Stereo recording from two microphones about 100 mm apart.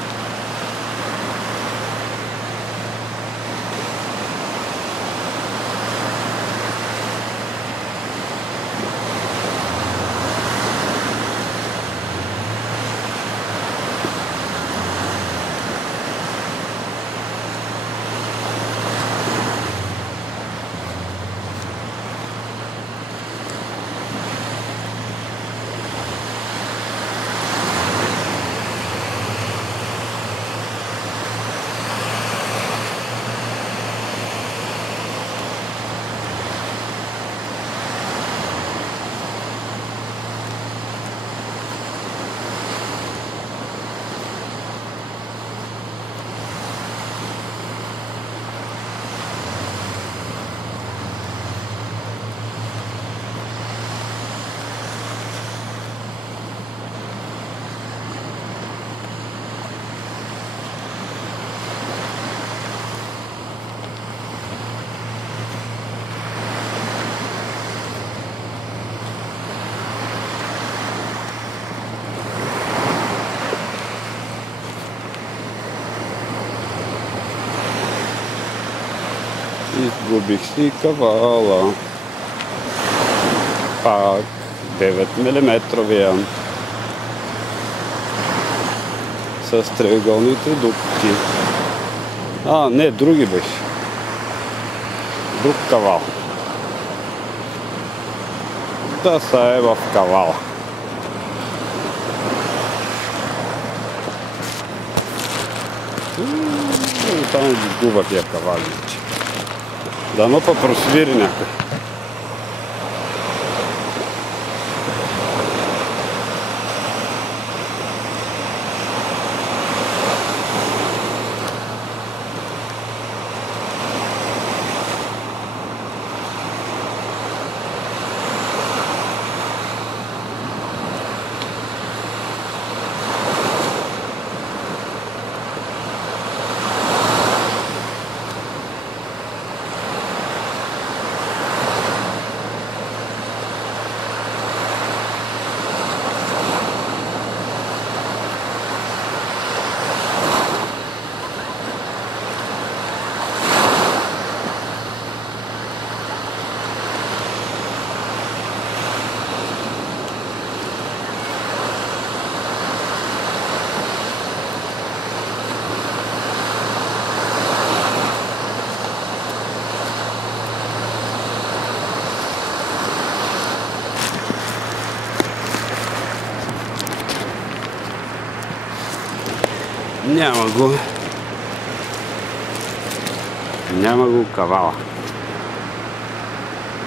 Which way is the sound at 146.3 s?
55° right (ahead or behind).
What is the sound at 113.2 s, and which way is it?
Vehicle, 5° right (ahead or behind).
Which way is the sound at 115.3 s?
10° right (ahead or behind).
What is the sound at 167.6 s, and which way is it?
Waves, 50° right (ahead or behind).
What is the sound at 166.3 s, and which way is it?
Vehicle, 50° right (ahead or behind).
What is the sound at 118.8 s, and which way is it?
Waves, 10° right (ahead or behind).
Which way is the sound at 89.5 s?
Centre (ahead or behind).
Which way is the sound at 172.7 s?
45° right (ahead or behind).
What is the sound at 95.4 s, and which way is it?
Speech, 5° right (ahead or behind).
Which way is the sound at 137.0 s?
55° right (ahead or behind).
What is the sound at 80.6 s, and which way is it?
Speech, 5° right (ahead or behind).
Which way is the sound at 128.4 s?
10° right (ahead or behind).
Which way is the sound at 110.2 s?
Centre (ahead or behind).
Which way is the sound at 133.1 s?
10° right (ahead or behind).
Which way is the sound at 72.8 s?
35° right (ahead or behind).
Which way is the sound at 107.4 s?
10° right (ahead or behind).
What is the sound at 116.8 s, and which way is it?
Waves, 10° right (ahead or behind).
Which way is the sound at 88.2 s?
45° right (ahead or behind).